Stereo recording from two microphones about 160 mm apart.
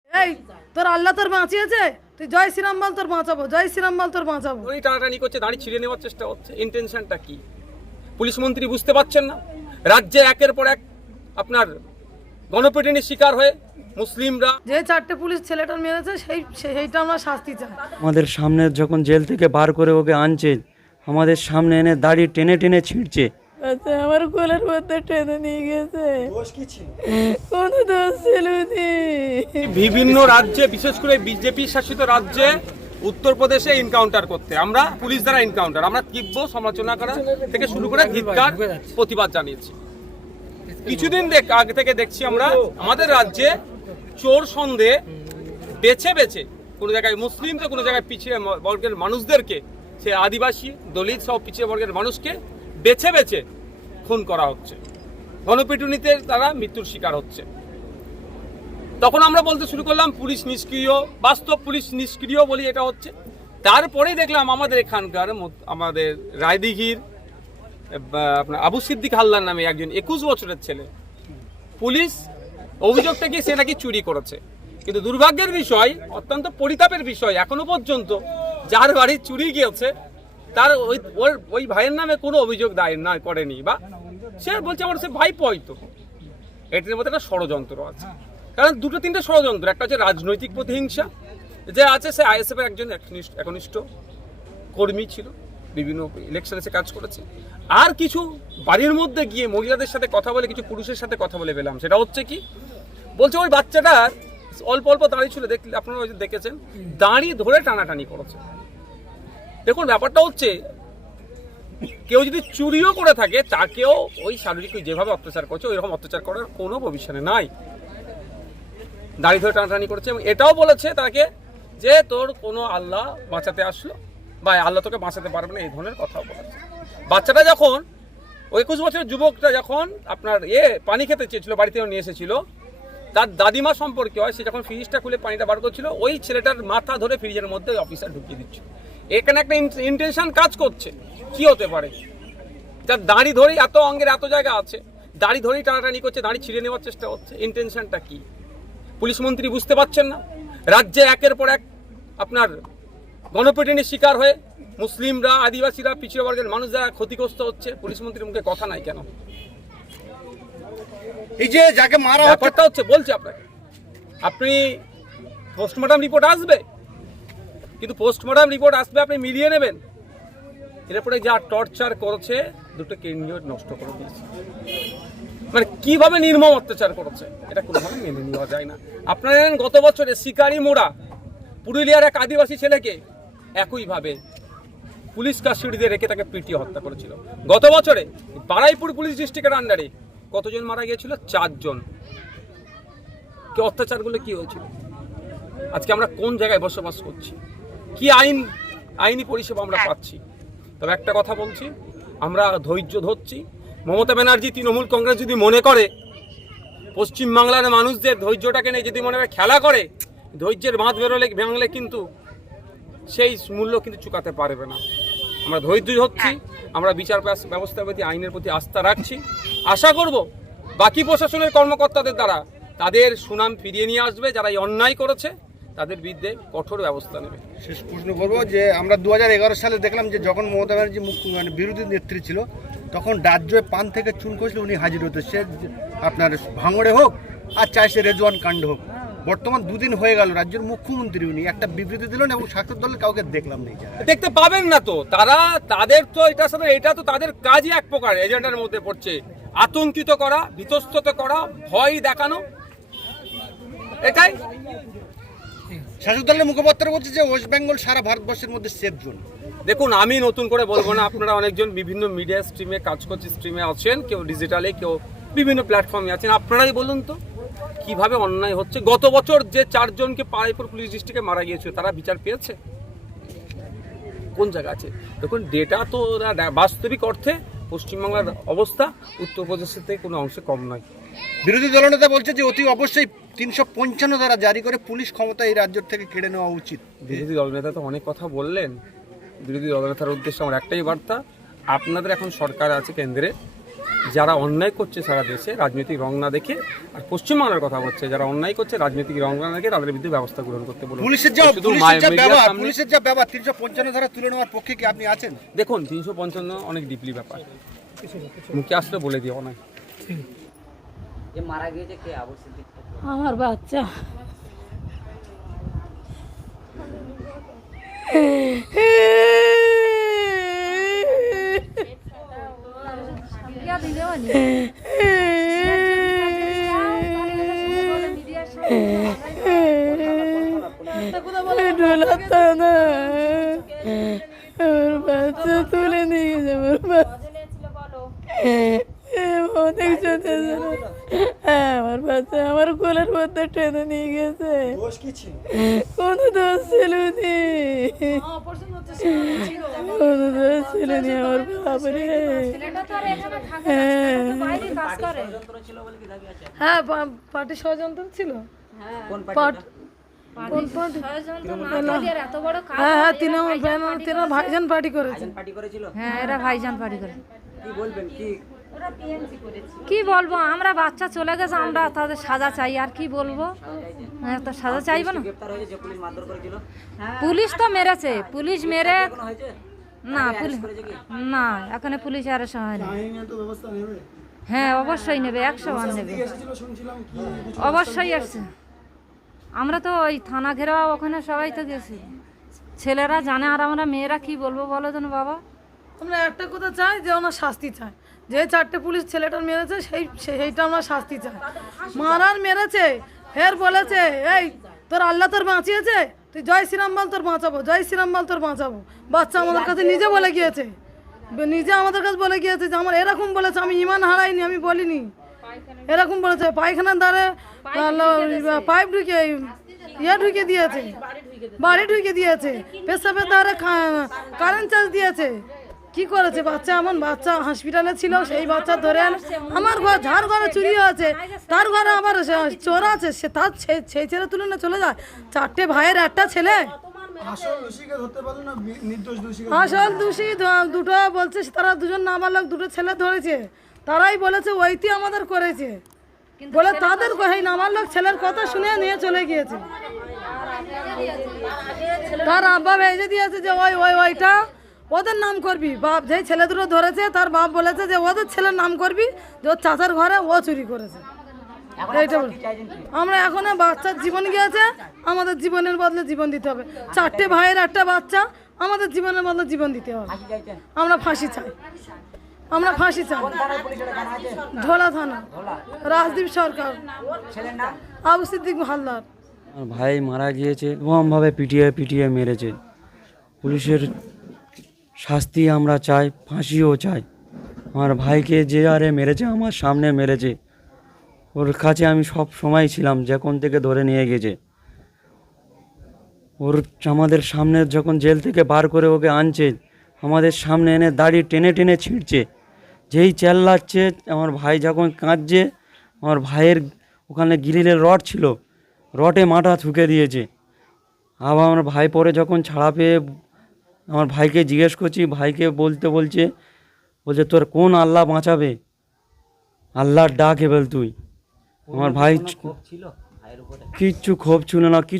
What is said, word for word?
এই তোর আল্লাহ তোর বাঁচিয়েছে, তুই জয় শ্রীরাম বল, তোর বাঁচাবো, জয় শ্রীরাম বল, তোর বাঁচাবো। উনি টানাটানি করছে, দাড়ি ছিঁড়ে নেওয়ার চেষ্টা হচ্ছে, ইন্টেনশনটা কি পুলিশ মন্ত্রী বুঝতে পারছেন না? রাজ্যে একের পর এক আপনার গণপিটুনির শিকার হয়ে মুসলিমরা, যে চারটে পুলিশ ছেলেটা মেরেছে সেই সেইটা আমরা শাস্তি চাই। আমাদের সামনে যখন জেল থেকে বার করে ওকে আনছে, আমাদের সামনে এনে দাড়ি টেনে টেনে ছিঁড়ছে। আচ্ছা, আমার কোলের মধ্যে টেনে নিয়ে গেছে, কোনো দোষ ছিল না। বিভিন্ন রাজ্যে, বিশেষ করে বিজেপি শাসিত রাজ্যে, উত্তরপ্রদেশে এনকাউন্টার করতে আমরা পুলিশ দ্বারা এনকাউন্টার, আমরা তীব্র সমালোচনা করা থেকে শুরু করে ধিক্কার প্রতিবাদ জানিয়েছি। কিছুদিন আগে থেকে দেখছি আমরা আমাদের রাজ্যে চোর সন্দেহে বেছে বেছে কোনো জায়গায় মুসলিম তো কোনো জায়গায় পিছিয়ে বর্গের মানুষদেরকে, সে আদিবাসী দলিত সব পিছিয়ে বর্গের মানুষকে বেছে বেছে খুন করা হচ্ছে, গণপিটুনিতে তারা মৃত্যুর শিকার হচ্ছে। তখন আমরা বলতে শুরু করলাম পুলিশ নিষ্ক্রিয়, বাস্তব পুলিশ নিষ্ক্রিয় বলি এটা হচ্ছে। তারপরেই দেখলাম আমাদের এখানকার আমাদের রায়দিঘির আপনার আবু সিদ্দিক হালদার নামে একজন একুশ বছরের ছেলে, পুলিশ অভিযোগটা কি সে নাকি চুরি করেছে, কিন্তু দুর্ভাগ্যের বিষয়, অত্যন্ত পরিতাপের বিষয়, এখনো পর্যন্ত যার বাড়ি চুরি গিয়েছে তার ওই ওর ওই ভাইয়ের নামে কোনো অভিযোগ দায়ের না করেনি, বা সে বলছে আমার সে ভাই পয়তো। এটার মধ্যে একটা ষড়যন্ত্র আছে, কারণ দুটো তিনটে ষড়যন্ত্র। একটা হচ্ছে রাজনৈতিক প্রতিহিংসা, যে আছে সে আইএসএফ এর একজন একনিষ্ঠ কর্মী ছিল, বিভিন্ন ইলেকশনে সে কাজ করেছে। আর কিছু বাড়ির মধ্যে গিয়ে মহিলাদের সাথে কথা বলে, কিছু পুরুষের সাথে কথা বলে পেলাম, সেটা হচ্ছে কি বলছে ওই বাচ্চাটার অল্প অল্প দাঁড়ি ছিল, দেখলে আপনারা হয়তো দেখেছেন, দাঁড়ি ধরে টানাটানি করেছে। দেখুন ব্যাপারটা হচ্ছে কেউ যদি চুরিও করে থাকে তাকেও ওই শারীরিক যেভাবে অত্যাচার করছে ওই রকম অত্যাচার করার কোনো ভবিষ্যতে নাই। দাঁড়ি ধরে টানাটানি করেছে এবং এটাও বলেছে তাকে যে তোর কোনো আল্লাহ বাঁচাতে আসলো বা আল্লাহ তোকে বাঁচাতে পারবে না, এই ধরনের কথাও বলেছে। বাচ্চাটা যখন ওই একুশ বছরের যুবকটা যখন আপনার এ পানি খেতে চেয়েছিল, বাড়িতেও নিয়ে এসেছিল, তার দাদিমা সম্পর্কে হয়, সে যখন ফ্রিজটা খুলে পানিটা বার করছিল ওই ছেলেটার মাথা ধরে ফ্রিজের মধ্যে অফিসার ঢুকিয়ে দিচ্ছিল। এখানে একটা ইন্টেনশন কাজ করছে। কি হতে পারে? যার দাড়ি ধরেই এত অঙ্গের এত জায়গা আছে, দাড়ি ধরেই টানাটানি করছে, দাড়ি ছিঁড়ে নেওয়ার চেষ্টা হচ্ছে, ইন্টেনশনটা কি পুলিশ মন্ত্রী বুঝতে পারছেন না? রাজ্যে একের পর এক আপনার গণপিটুনির শিকার হয়ে মুসলিমরা, আদিবাসীরা, পিছিয়ে বর্গের মানুষ যারা ক্ষতিগ্রস্ত হচ্ছে, পুলিশ মন্ত্রীর মুখে কথা নাই কেন? এই যে যাকে মারা ব্যাপারটা হচ্ছে, বলছি আপনাকে, আপনি পোস্টমর্টম রিপোর্ট আসবে, কিন্তু পোস্টমর্টম রিপোর্ট আসবে আপনি মিলিয়ে নেবেন। এরপরে যা টর্চার করেছে, দুটো কিডনি নষ্ট করে দিয়েছে, মানে কিভাবে নির্মম অত্যাচার করেছে এটা কোনোভাবে মেনে নেওয়া যায় না। আপনারা জানেন গত বছরে শিকারি মোড়া পুরুলিয়ার এক আদিবাসী ছেলেকে একইভাবে পুলিশ কাস্টডিতে রেখে তাকে পিটিয়ে হত্যা করেছিল। গত বছরে বারাইপুর পুলিশ ডিস্ট্রিক্টের আন্ডারে কতজন মারা গিয়েছিল? চারজন। কি অত্যাচারগুলো কি হয়েছিল? আজকে আমরা কোন জায়গায় বসবাস করছি? কি আইন আইনি পরিষেবা আমরা পাচ্ছি? তবে একটা কথা বলছি, আমরা ধৈর্য ধরছি। মমতা ব্যানার্জি, তৃণমূল কংগ্রেস যদি মনে করে পশ্চিমবাংলার মানুষদের ধৈর্যটাকে নিয়ে যদি মনে হয় খেলা করে, ধৈর্যের বাঁধ বেরোলে ভাঙলে কিন্তু সেই মূল্য কিন্তু চুকাতে পারবে না। আমরা ধৈর্য ধরছি, আমরা বিচার ব্যবস্থার প্রতি, আইনের প্রতি আস্থা রাখছি। আশা করব বাকি প্রশাসনের কর্মকর্তাদের দ্বারা তাদের সুনাম ফিরিয়ে নিয়ে আসবে, যারা এই অন্যায় করেছে তাদের বিরুদ্ধে কঠোর ব্যবস্থা নেবে। শেষ প্রশ্ন করবো যে আমরা দু হাজার এগারো সালে দেখলাম যে যখন মমতা ব্যানার্জি মানে বিরোধী নেত্রী ছিল, তখন রাজ্যে পান থেকে চুন করেছিল উনি হাজির হতে, সে আপনার ভাঙড়ে হোক আর চাইছে রেজওয়ান কাণ্ড হোক। বর্তমান দুদিন হয়ে গেল রাজ্যের মুখ্যমন্ত্রী উনি একটা বিবৃতি দিলেন এবং শাসক দলের কাউকে দেখলাম না। দেখতে পাবেন না তো, তারা তাদের তো এটার সাথে এটা তো তাদের কাজই এক প্রকার এজেন্ডার মধ্যে পড়ছে, আতঙ্কিত করা, বিতস্তত করা, ভয় দেখানো, এটাই। শাসক দলের মুখপাত্র বলছে যে ওয়েস্ট বেঙ্গল সারা ভারতবর্ষের মধ্যে সেফ জোন। দেখুন, আমি নতুন করে বলবো না, আপনারা অনেকজন বিভিন্ন মিডিয়া স্ট্রিমে কাজ করছে, স্ট্রিমে আছেন, কেউ ডিজিটালে, কেউ বিভিন্ন প্ল্যাটফর্মে আছেন, আপনারাই বলুন তো কিভাবে অন্যায় হচ্ছে। গত বছর যে চারজনকে পারাইপুর পুলিশ ডিস্ট্রিক্টে মারা গিয়েছিল তারা বিচার পেয়েছে? কোন জায়গা আছে দেখুন, ডেটা তো বাস্তবিক অর্থে পশ্চিমবাংলার অবস্থা উত্তরপ্রদেশের থেকে কোনো অংশে কম নয়। বিরোধী দলনেতা বলছে যে অতি অবশ্যই তিনশো পঞ্চান্ন ধারা জারি করে পুলিশ ক্ষমতা এই রাজ্য থেকে কেড়ে নেওয়া উচিত। বিরোধী দলনেতা তো অনেক কথা বললেন। বিরোধী দলনেতার উদ্দেশ্যে আমার একটাই বার্তা, আপনাদের এখন সরকার আছে কেন্দ্রে, যারা অন্যায় করছে সারা দেশে রাজনৈতিক রং না দেখে, আর পশ্চিমবাংলার কথা বলছে যারা অন্যায় করছে রাজনৈতিক রং না দেখে তাদের বিরুদ্ধে ব্যবস্থা গ্রহণ করতে বলুন। পুলিশের যা ব্যবহার পুলিশের যা ব্যবহার তিনশো পঞ্চান্ন ধারা তুলে নেওয়ার পক্ষে কি আপনি আছেন? দেখুন, তিনশো পঞ্চান্ন অনেক ডিপলি ব্যাপার, মুখে আসলে বলে দিও না। মারা গিয়েছে কে? আমার বাচ্চা। বাচ্চা তুলে নিয়ে যাবো, অনেক সাথে আমার বাচ্চা আমার কোলের মধ্যে টেনে নিয়ে গেছে। কোনো দোষ ছিল নি, কোনো দোষ ছিল নি আমার বাপরে। হ্যাঁ, পার্টি ষড়যন্ত্র ছিল। ভাইজান পার্টি করেছে। হ্যাঁ, এরা ভাইজান পার্টি করে। কি বলবেন? কি কি বলবো, আমরা বাচ্চা চলে গেছে, আমরা তাদের সাজা চাই। আর কি বলবো, তো সাজা চাইবো না। পুলিশ তো মেরেছে, পুলিশ মেরে না পুলিশ না এখানে পুলিশ আর হয় না। হ্যাঁ, অবশ্যই নেবে, একশো বার নেবে, অবশ্যই আসছে। আমরা তো ওই থানা ঘেরা ওখানে সবাই তো গেছি, ছেলেরা জানে। আর আমরা মেয়েরা কি বলবো বলো যেন বাবা? আমরা একটা কথা চাই যে ওনার শাস্তি চাই, যে চারটে পুলিশ ছেলেটার মেরেছে সেই সেইটা আমরা শাস্তি চাই। মারার মেরেছে, ফের বলেছে এই তোর আল্লাহ তোর বাঁচিয়েছে, তুই জয় শ্রীরাম বল তোর বাঁচাবো, জয় শ্রীরাম বল তোর বাঁচাবো। বাচ্চা আমাদের কাছে নিজে বলে গিয়েছে, নিজে আমাদের কাছে বলে গিয়েছে যে আমার এরকম বলেছে, আমি ইমান হারাইনি, আমি বলিনি, এরকম বলেছে। পায়খানার দ্বারে পাইপ ঢুকে ইয়ে ঢুকে দিয়েছে, বাড়ি ঢুকে দিয়েছে, পেশাবের দ্বারে কারেন্ট চার্জ দিয়েছে। কি করেছে? বাচ্চা এমন বাচ্চা হসপিটালে ছিল, সেই বাচ্চা ধরে আমার ঘর যার ঘরে চুরি আছে তার ঘরে আবার চোর আছে, সে তার সেই ছেলে তুলে না চলে যায়। চারটে ভাইয়ের একটা ছেলে, আসল দোষী দুটো বলছে তারা দুজন নাবালক, দুটো ছেলে ধরেছে, তারাই বলেছে ওইটি আমাদের করেছে বলে তাদের এই নাবালক ছেলের কথা শুনে নিয়ে চলে গিয়েছে। তার আব্বা ভেজে দিয়েছে যে ওই ওই ওইটা ওদের নাম করবি। বাপ যেই ছেলে দুটো ধরেছে তার বাপ বলেছে যে ওদের ছেলের নাম করবি, যে ওর চাচার ঘরে ও চুরি করেছে। এইটা আমরা এখন বাচ্চার জীবন গিয়েছে, আমাদের জীবনের বদলে জীবন দিতে হবে। চারটে ভাইয়ের একটা বাচ্চা, আমাদের জীবনের বদলে জীবন দিতে হবে। আমরা ফাঁসি চাই, আমরা ফাঁসি চাই। ঢোলা থানা, রাজদীপ সরকার, আবু সিদ্দিক হালদার। ভাই মারা গিয়েছে, এরকমভাবে পিটিয়ে পিটিয়ে মেরেছে। পুলিশের শাস্তি আমরা চাই, ফাঁসিও চাই। আমার ভাইকে যে আরে মেরেছে আমার সামনে মেরেছে, ওর কাছে আমি সব সময় ছিলাম যখন থেকে ধরে নিয়ে গেছে। ওর আমাদের সামনে যখন জেল থেকে বার করে ওকে আনছে, আমাদের সামনে এনে দাড়ি টেনে টেনে ছিঁড়ছে, যেই চেল্লাচ্ছে। আমার ভাই যখন কাঁদছে, আমার ভাইয়ের ওখানে গ্রিলের রড ছিল, রডে মাথা ঠুকে দিয়েছে। আবার আমার ভাই পরে যখন ছাড়া পেয়ে আমার ভাইকে জিজ্ঞেস করছি, ভাইকে বলতে বলছে বলছে তোর কোন আল্লাহ বাঁচাবে, আল্লাহর ডাক এবেল তুই। আমার ভাই কিচ্ছু ক্ষোভ ছিল না।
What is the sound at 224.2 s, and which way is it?
Speech, 5° left (ahead or behind).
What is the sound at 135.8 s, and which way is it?
Speech, 5° left (ahead or behind).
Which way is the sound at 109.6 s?
10° left (ahead or behind).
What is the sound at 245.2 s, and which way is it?
A man's voice, 10° left (ahead or behind).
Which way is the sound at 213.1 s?
35° left (ahead or behind).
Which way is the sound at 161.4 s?
90° left.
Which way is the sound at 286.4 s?
90° left.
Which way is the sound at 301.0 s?
90° left.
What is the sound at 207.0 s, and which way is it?
Speech, 5° left (ahead or behind).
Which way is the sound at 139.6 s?
5° left (ahead or behind).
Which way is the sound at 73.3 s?
5° left (ahead or behind).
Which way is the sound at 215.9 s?
10° left (ahead or behind).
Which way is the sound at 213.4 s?
10° left (ahead or behind).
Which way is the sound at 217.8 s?
40° left (ahead or behind).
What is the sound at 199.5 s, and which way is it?
Speech, 10° left (ahead or behind).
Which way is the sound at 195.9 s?
10° left (ahead or behind).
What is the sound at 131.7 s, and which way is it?
Speech, 5° left (ahead or behind).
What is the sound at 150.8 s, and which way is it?
Speech, 35° left (ahead or behind).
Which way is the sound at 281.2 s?
90° left.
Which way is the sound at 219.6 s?
30° left (ahead or behind).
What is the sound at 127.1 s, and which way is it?
Speech, centre (ahead or behind).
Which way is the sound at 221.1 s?
10° left (ahead or behind).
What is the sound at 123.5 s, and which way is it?
Speech, 30° left (ahead or behind).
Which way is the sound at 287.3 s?
10° left (ahead or behind).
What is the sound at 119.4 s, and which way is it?
Speech, 5° left (ahead or behind).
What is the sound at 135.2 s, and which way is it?
Speech, 30° left (ahead or behind).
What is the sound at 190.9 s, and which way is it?
Speech, 10° left (ahead or behind).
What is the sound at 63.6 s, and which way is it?
A man's voice, centre (ahead or behind).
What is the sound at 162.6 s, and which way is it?
Speech, 5° left (ahead or behind).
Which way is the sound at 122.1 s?
10° left (ahead or behind).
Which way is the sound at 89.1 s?
5° left (ahead or behind).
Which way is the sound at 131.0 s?
30° left (ahead or behind).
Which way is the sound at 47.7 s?
5° left (ahead or behind).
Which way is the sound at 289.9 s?
10° left (ahead or behind).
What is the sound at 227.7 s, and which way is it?
Speech, 90° left.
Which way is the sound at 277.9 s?
10° left (ahead or behind).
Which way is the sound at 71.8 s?
10° left (ahead or behind).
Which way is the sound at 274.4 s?
5° left (ahead or behind).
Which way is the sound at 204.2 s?
30° left (ahead or behind).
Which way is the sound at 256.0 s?
90° left.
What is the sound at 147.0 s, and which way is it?
Speech, 5° left (ahead or behind).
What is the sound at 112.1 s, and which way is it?
Speech, 10° left (ahead or behind).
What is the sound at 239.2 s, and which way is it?
Speech, 90° left.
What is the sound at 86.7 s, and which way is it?
A man's voice, centre (ahead or behind).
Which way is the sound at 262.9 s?
5° left (ahead or behind).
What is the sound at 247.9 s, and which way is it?
Speech, 35° left (ahead or behind).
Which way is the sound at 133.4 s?
Centre (ahead or behind).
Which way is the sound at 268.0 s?
5° left (ahead or behind).